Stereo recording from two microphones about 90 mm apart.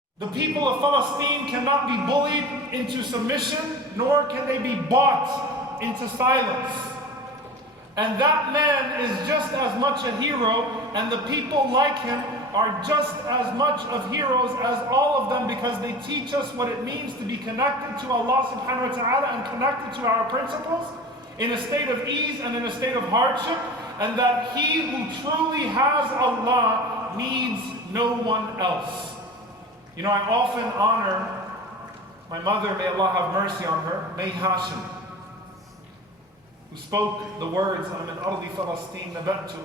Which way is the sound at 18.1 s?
45° right (ahead or behind).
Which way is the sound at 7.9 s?
55° right (ahead or behind).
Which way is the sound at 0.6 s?
55° right (ahead or behind).